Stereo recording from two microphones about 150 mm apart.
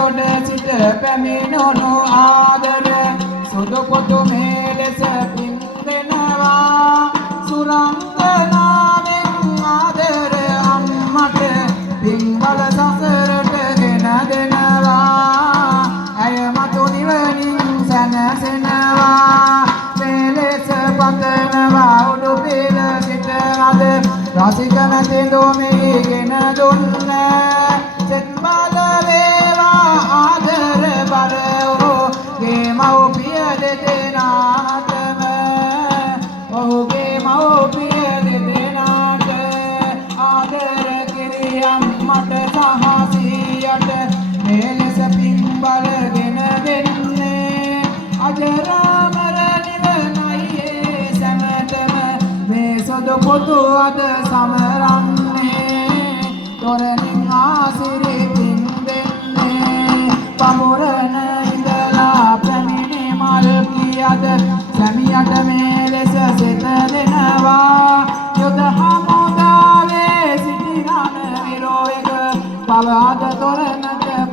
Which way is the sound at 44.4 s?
45° left (ahead or behind).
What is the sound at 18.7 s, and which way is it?
Music, 25° left (ahead or behind).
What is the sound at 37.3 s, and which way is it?
Music, 35° left (ahead or behind).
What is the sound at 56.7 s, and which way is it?
Music, 35° left (ahead or behind).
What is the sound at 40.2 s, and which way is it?
Music, 40° left (ahead or behind).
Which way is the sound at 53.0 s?
30° left (ahead or behind).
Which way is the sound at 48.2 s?
40° left (ahead or behind).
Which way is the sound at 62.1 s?
35° left (ahead or behind).